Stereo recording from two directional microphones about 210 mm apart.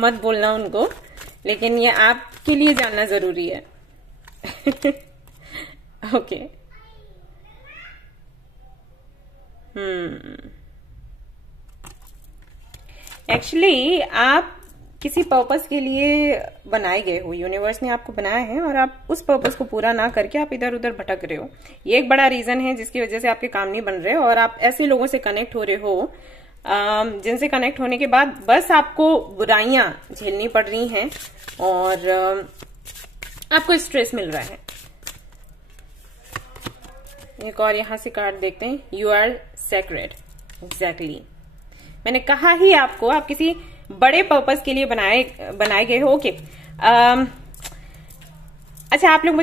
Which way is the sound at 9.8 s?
30° right (ahead or behind).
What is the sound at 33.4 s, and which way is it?
A woman's voice, 20° right (ahead or behind).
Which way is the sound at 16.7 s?
15° right (ahead or behind).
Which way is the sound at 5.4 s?
25° right (ahead or behind).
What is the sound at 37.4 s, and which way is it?
A woman's voice, 20° right (ahead or behind).